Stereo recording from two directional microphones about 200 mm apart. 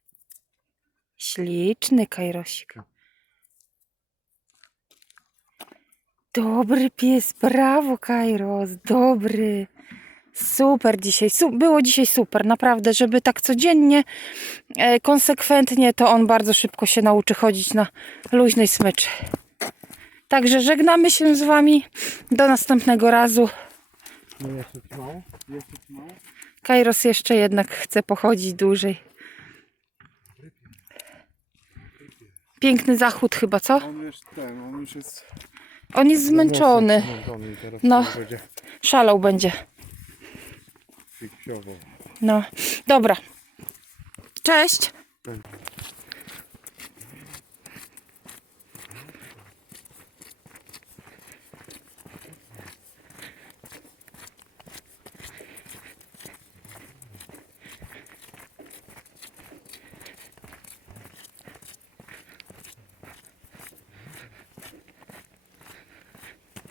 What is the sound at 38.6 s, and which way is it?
Speech, 10° left (ahead or behind).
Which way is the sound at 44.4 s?
10° left (ahead or behind).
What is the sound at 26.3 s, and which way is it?
Speech, 5° left (ahead or behind).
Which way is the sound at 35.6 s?
10° left (ahead or behind).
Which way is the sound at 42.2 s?
5° left (ahead or behind).